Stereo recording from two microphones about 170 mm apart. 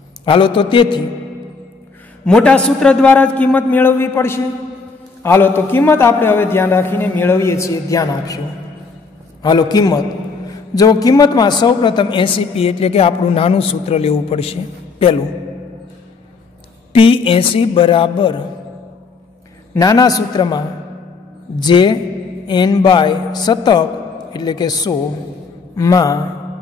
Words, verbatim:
હાલો તો તેથી મોટા સૂત્ર દ્વારા જ કિંમત મેળવવી પડશે. હાલો તો કિંમત આપણે હવે ધ્યાન રાખીને મેળવીએ છીએ, ધ્યાન આપશું. હાલો કિંમત, જો કિંમતમાં સૌ પ્રથમ એસી પી એટલે કે આપણું નાનું સૂત્ર લેવું પડશે. પહેલું પી એસી બરાબર નાના સૂત્રમાં જે એન બાય શતક એટલે કે સો માં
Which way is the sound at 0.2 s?
30° left (ahead or behind).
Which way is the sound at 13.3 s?
35° left (ahead or behind).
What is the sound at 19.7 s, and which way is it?
A woman's voice, 20° left (ahead or behind).